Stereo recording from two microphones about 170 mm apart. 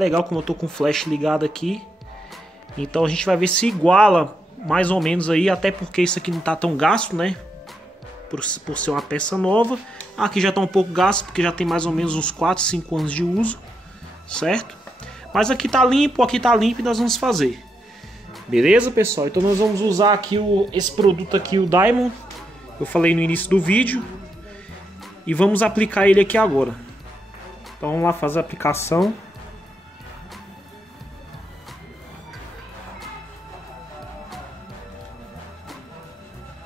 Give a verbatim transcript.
Legal como eu tô com o flash ligado aqui. Então a gente vai ver se iguala mais ou menos aí, até porque isso aqui não tá tão gasto, né? Por, por ser uma peça nova. Aqui já tá um pouco gasto, porque já tem mais ou menos uns quatro, cinco anos de uso, certo? Mas aqui tá limpo, aqui tá limpo e nós vamos fazer. Beleza, pessoal? Então nós vamos usar aqui o, esse produto aqui, o Diamond. Eu falei no início do vídeo. E vamos aplicar ele aqui agora. Então vamos lá fazer a aplicação.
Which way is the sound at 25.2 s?
10° left (ahead or behind).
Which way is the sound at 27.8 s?
15° left (ahead or behind).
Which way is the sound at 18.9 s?
20° right (ahead or behind).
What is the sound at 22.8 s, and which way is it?
A man's voice, 10° left (ahead or behind).